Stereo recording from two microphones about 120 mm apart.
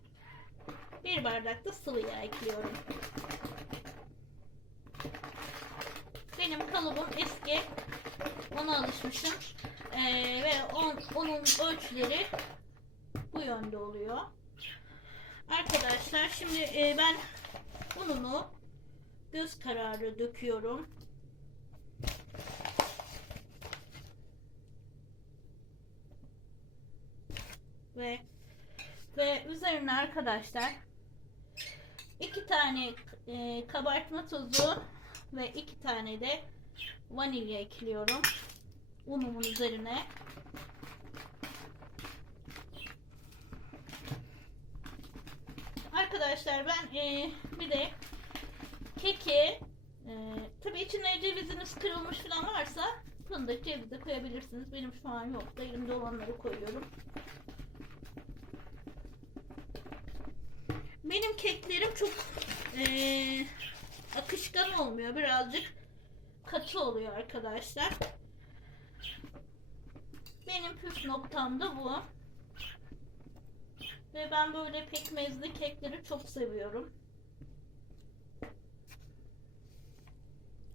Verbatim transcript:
Bir bardak da sıvı yağ ekliyorum. Benim kalıbım eski. Ona alışmışım. Ee, ve on, onun ölçüleri bu yönde oluyor. Arkadaşlar şimdi e, ben ununu göz kararı döküyorum. Ve ve üzerine arkadaşlar iki tane e, kabartma tozu ve iki tane de vanilya ekliyorum unumun üzerine. Arkadaşlar ben e, bir de keki e, tabii içine ceviziniz kırılmış falan varsa fındık, ceviz de koyabilirsiniz. Benim şu an yok da elimde olanları koyuyorum. Benim keklerim çok e, akışkan olmuyor. Birazcık katı oluyor arkadaşlar. Benim püf noktam da bu. Ve ben böyle pekmezli kekleri çok seviyorum.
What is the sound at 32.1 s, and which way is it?
Speech, 35° left (ahead or behind).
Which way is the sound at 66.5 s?
45° left (ahead or behind).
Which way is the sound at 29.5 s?
30° left (ahead or behind).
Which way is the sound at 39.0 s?
30° left (ahead or behind).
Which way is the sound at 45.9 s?
40° left (ahead or behind).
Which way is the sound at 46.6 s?
40° left (ahead or behind).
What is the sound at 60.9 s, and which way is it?
Speech, 80° left.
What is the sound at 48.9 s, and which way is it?
Speech, 45° left (ahead or behind).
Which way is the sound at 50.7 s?
40° left (ahead or behind).